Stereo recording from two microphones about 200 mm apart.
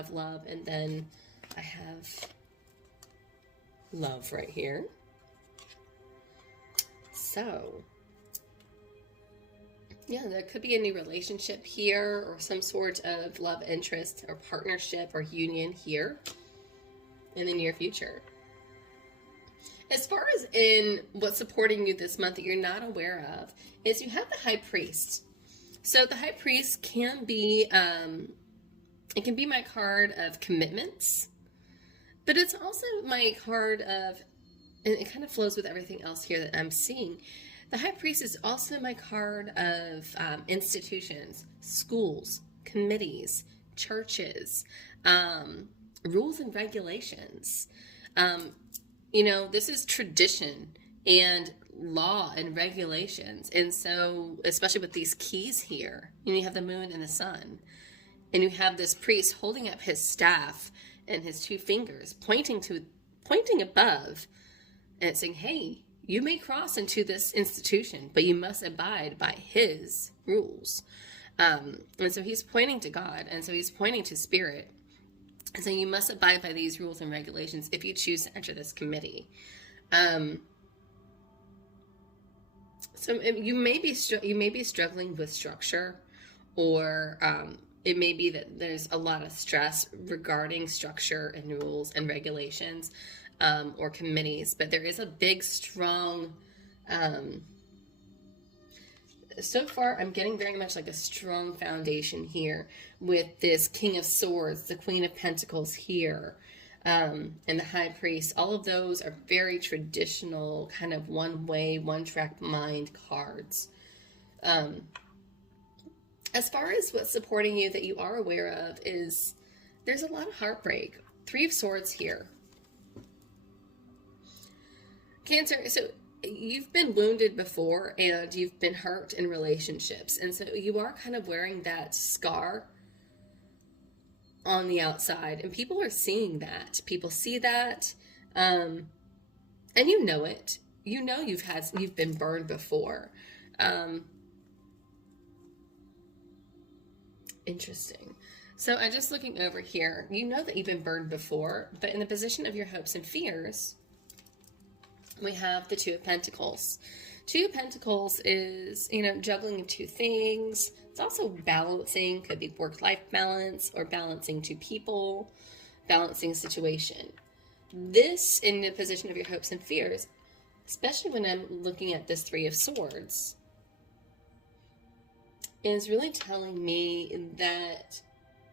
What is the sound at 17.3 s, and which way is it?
Speech, 50° right (ahead or behind).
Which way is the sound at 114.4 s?
50° right (ahead or behind).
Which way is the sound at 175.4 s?
50° right (ahead or behind).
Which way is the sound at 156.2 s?
50° right (ahead or behind).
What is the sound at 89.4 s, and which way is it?
Speech, 55° right (ahead or behind).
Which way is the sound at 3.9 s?
50° right (ahead or behind).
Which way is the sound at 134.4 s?
50° right (ahead or behind).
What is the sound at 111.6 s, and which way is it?
A woman's voice, 50° right (ahead or behind).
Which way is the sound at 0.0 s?
50° right (ahead or behind).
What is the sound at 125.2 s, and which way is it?
A woman's voice, 50° right (ahead or behind).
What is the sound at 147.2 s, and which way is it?
Speech, 45° right (ahead or behind).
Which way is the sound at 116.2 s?
50° right (ahead or behind).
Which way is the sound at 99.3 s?
50° right (ahead or behind).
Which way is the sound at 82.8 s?
55° right (ahead or behind).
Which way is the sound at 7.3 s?
45° right (ahead or behind).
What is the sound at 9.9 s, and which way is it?
Speech, 50° right (ahead or behind).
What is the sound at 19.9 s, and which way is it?
Speech, 55° right (ahead or behind).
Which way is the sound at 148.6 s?
60° right (ahead or behind).